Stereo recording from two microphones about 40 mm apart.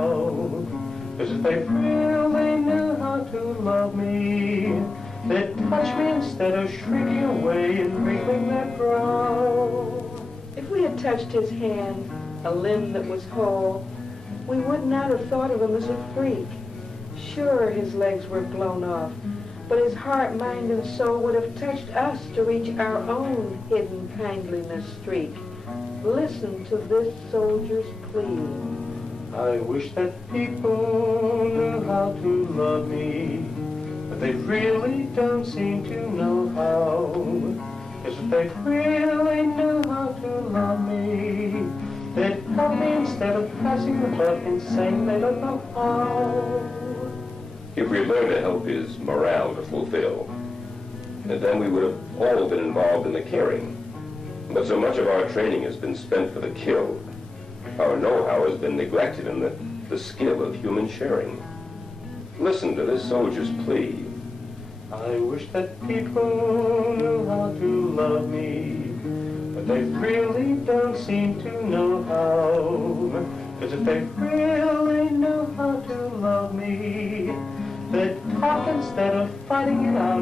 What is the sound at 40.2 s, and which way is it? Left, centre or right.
Music, centre.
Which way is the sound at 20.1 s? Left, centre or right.
Centre.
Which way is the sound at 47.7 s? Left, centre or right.
Centre.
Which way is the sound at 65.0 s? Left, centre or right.
Centre.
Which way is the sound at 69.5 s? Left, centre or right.
Centre.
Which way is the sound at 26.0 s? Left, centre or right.
Centre.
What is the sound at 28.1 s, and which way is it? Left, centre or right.
A woman's voice, centre.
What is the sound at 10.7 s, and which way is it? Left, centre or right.
A woman's voice, centre.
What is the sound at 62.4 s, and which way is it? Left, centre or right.
Music, centre.